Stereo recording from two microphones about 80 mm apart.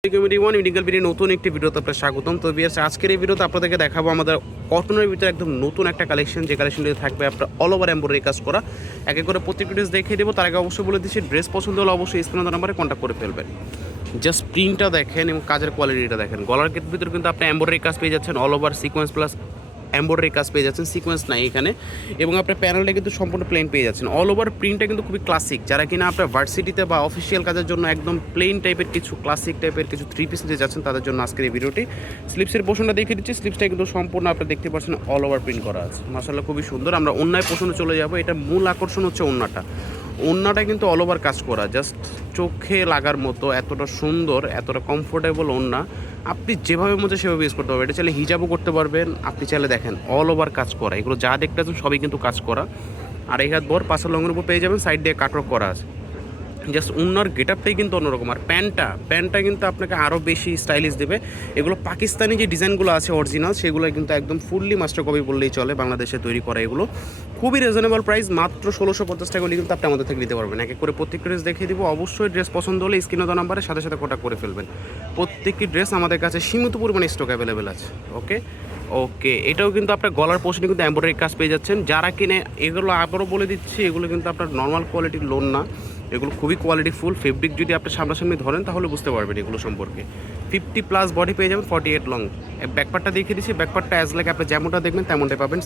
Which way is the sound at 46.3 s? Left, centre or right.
Left.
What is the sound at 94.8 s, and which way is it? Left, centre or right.
Speech, left.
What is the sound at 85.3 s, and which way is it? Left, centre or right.
Speech, left.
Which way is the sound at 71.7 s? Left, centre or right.
Left.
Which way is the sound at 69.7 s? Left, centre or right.
Left.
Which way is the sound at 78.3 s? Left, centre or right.
Left.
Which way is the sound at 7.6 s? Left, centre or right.
Left.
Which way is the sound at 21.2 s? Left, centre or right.
Left.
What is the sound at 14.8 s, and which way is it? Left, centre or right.
Speech, left.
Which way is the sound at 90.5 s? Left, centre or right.
Left.